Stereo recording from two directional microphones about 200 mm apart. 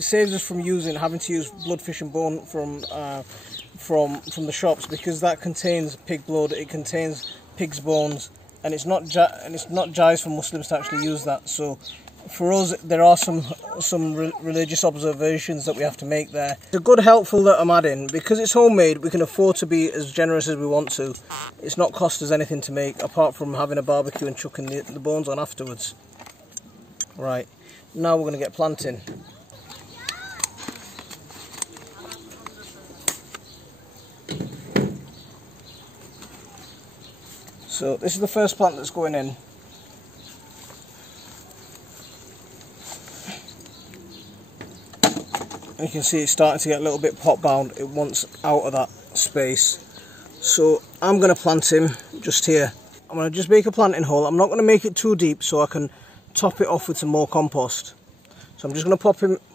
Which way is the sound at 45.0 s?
15° left (ahead or behind).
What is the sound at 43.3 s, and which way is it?
Dog, 5° right (ahead or behind).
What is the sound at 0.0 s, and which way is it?
Speech, 5° right (ahead or behind).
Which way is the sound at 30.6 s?
Centre (ahead or behind).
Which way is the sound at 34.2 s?
50° right (ahead or behind).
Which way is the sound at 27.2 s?
Centre (ahead or behind).